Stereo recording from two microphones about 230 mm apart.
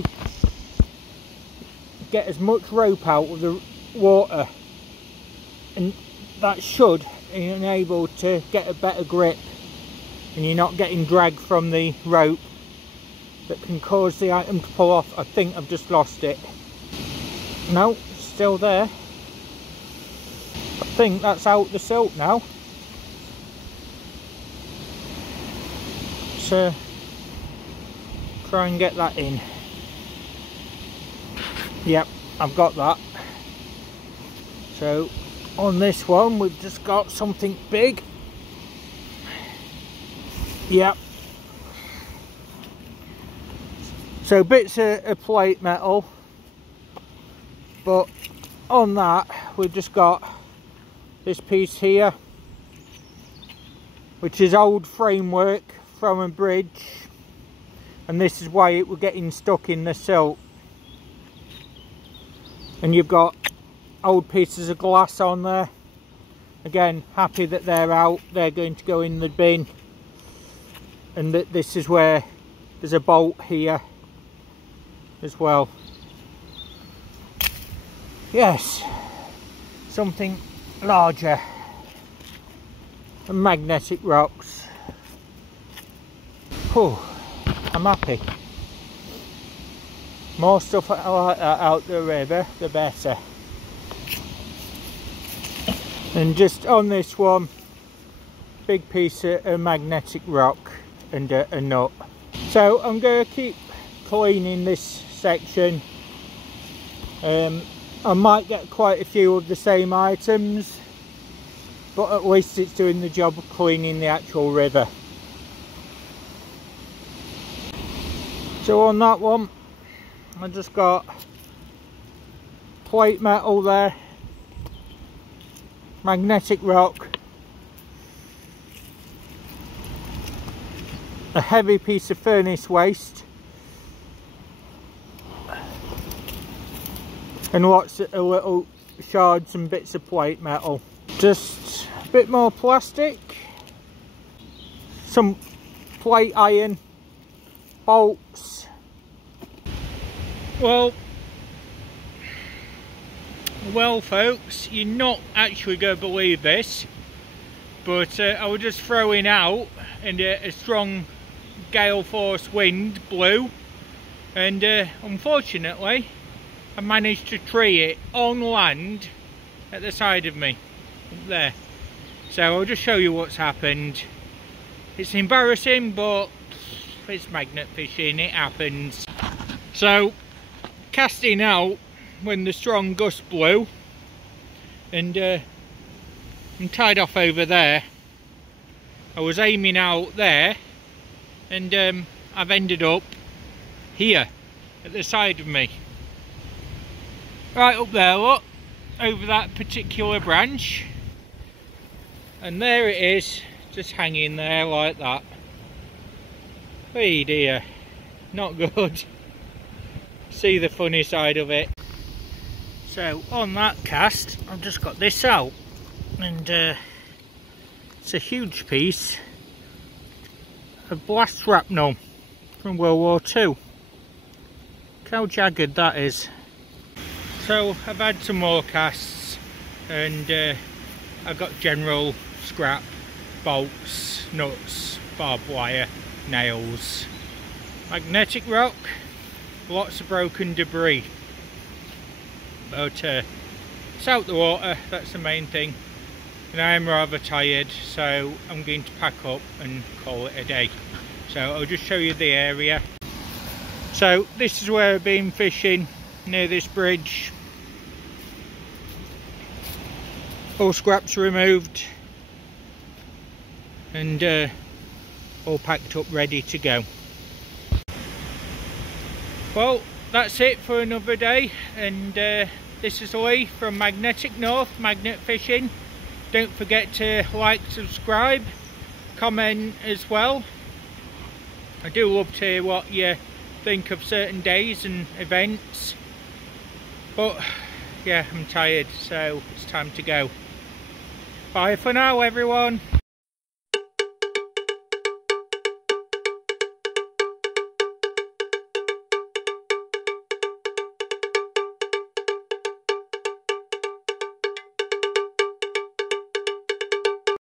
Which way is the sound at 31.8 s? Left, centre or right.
Centre.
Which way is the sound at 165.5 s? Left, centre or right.
Centre.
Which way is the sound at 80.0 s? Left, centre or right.
Centre.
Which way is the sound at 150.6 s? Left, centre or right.
Centre.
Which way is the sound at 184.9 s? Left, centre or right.
Centre.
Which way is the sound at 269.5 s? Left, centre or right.
Centre.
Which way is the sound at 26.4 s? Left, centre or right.
Right.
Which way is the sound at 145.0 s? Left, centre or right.
Centre.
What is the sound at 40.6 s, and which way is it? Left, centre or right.
Speech, centre.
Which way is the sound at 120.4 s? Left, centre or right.
Centre.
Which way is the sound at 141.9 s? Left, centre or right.
Centre.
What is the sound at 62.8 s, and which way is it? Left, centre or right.
Speech, centre.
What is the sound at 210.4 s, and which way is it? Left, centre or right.
Speech, centre.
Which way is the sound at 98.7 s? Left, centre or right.
Centre.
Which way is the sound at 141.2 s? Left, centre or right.
Centre.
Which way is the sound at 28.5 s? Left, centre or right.
Centre.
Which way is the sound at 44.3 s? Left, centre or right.
Centre.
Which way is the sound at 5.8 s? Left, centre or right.
Right.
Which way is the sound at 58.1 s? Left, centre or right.
Centre.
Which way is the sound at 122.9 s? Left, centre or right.
Centre.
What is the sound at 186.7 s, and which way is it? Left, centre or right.
Speech, centre.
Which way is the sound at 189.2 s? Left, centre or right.
Centre.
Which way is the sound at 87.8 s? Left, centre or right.
Centre.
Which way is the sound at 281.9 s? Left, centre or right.
Centre.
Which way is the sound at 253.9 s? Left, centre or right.
Centre.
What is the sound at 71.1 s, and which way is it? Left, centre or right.
Speech, centre.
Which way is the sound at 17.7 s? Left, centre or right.
Centre.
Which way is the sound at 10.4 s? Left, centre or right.
Centre.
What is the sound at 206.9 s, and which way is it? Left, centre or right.
Speech, centre.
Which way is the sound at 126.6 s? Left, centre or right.
Centre.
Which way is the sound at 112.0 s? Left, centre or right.
Centre.